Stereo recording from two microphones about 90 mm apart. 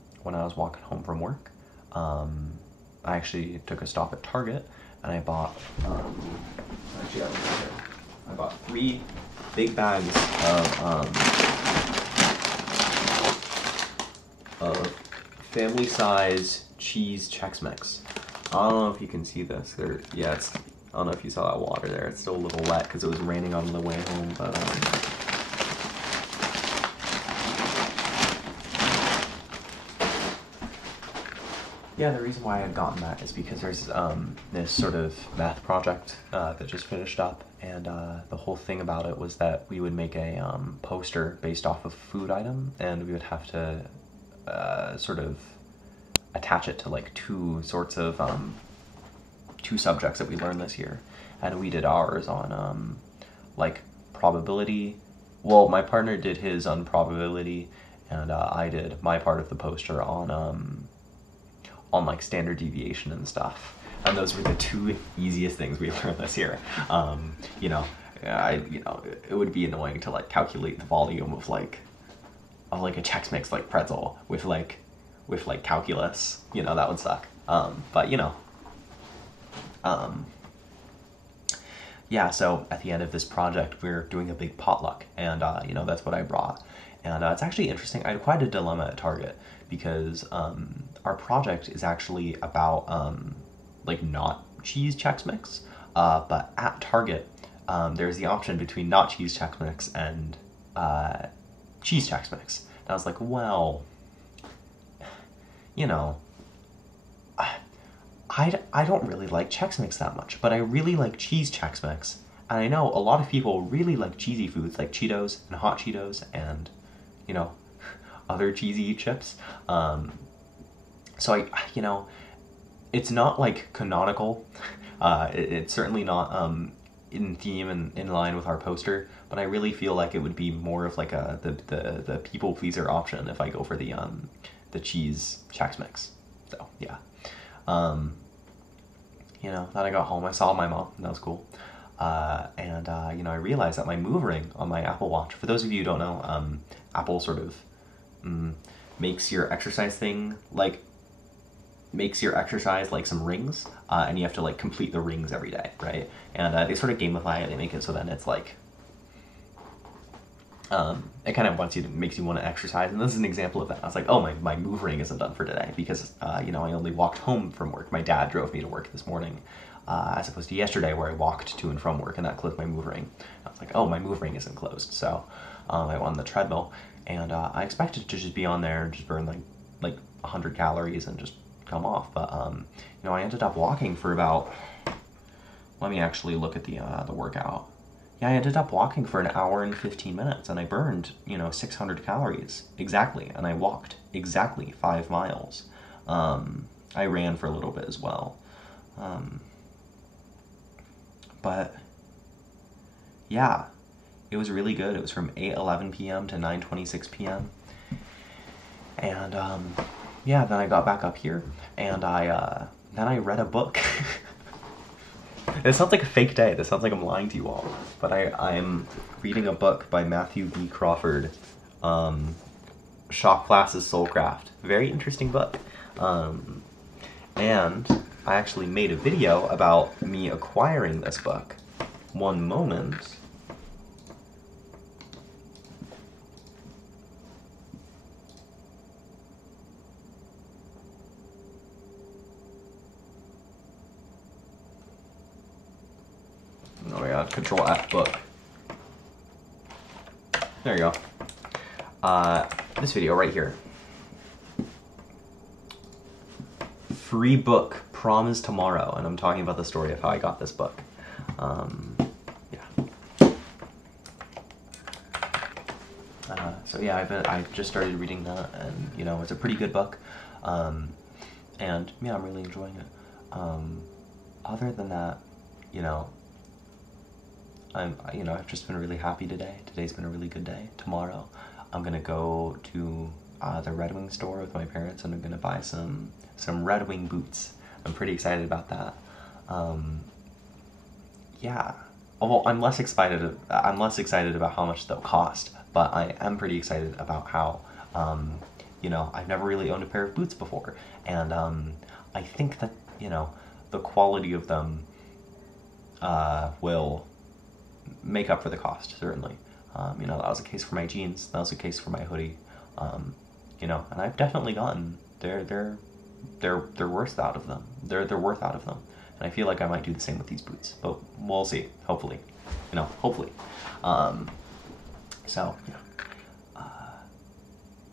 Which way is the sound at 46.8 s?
10° left (ahead or behind).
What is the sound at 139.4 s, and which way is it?
Speech, 10° left (ahead or behind).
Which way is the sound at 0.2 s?
10° left (ahead or behind).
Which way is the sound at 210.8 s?
10° left (ahead or behind).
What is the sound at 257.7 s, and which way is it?
Speech, centre (ahead or behind).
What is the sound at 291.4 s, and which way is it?
Speech, 10° left (ahead or behind).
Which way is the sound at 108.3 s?
10° left (ahead or behind).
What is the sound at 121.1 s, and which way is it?
Speech, 5° left (ahead or behind).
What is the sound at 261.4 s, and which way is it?
Speech, 15° left (ahead or behind).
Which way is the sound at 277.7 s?
10° left (ahead or behind).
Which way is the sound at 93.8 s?
5° left (ahead or behind).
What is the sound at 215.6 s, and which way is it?
Speech, 15° left (ahead or behind).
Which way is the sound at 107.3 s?
5° left (ahead or behind).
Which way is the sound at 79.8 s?
10° left (ahead or behind).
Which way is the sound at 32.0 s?
30° left (ahead or behind).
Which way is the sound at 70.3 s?
10° left (ahead or behind).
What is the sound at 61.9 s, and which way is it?
Speech, 10° left (ahead or behind).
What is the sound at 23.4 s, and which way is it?
Typewriter, 10° left (ahead or behind).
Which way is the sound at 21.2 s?
20° left (ahead or behind).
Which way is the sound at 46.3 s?
10° left (ahead or behind).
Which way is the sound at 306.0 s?
10° left (ahead or behind).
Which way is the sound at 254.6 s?
20° right (ahead or behind).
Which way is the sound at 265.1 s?
20° right (ahead or behind).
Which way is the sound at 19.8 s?
10° left (ahead or behind).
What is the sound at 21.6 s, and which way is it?
Speech, 5° left (ahead or behind).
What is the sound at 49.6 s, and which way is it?
Speech, 15° left (ahead or behind).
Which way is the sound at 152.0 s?
15° left (ahead or behind).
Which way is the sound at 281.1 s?
5° left (ahead or behind).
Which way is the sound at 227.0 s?
25° left (ahead or behind).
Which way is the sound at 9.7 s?
10° left (ahead or behind).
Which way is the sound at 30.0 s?
15° left (ahead or behind).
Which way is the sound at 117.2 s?
10° left (ahead or behind).